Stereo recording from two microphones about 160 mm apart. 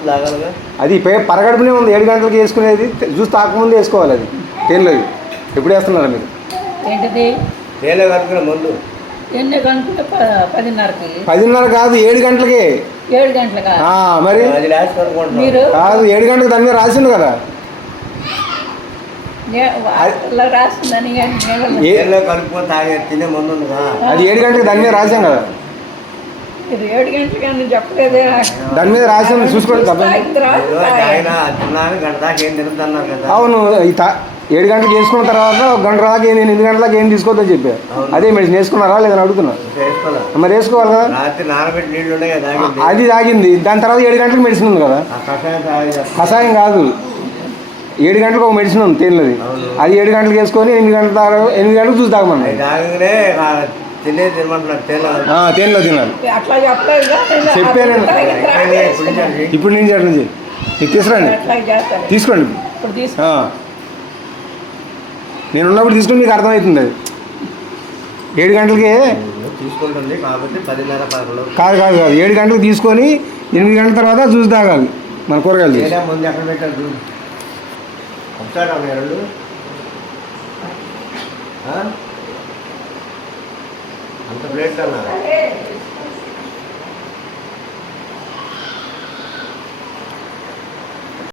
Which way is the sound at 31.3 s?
15° right (ahead or behind).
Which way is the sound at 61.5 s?
50° right (ahead or behind).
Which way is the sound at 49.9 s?
10° right (ahead or behind).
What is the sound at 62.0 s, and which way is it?
Speech, 35° right (ahead or behind).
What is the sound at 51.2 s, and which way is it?
Speech, 10° right (ahead or behind).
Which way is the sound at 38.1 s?
10° right (ahead or behind).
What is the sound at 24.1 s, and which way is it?
A man's voice, 30° right (ahead or behind).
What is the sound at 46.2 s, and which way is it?
Speech, 30° right (ahead or behind).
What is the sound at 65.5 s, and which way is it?
Speech, 35° right (ahead or behind).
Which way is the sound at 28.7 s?
30° right (ahead or behind).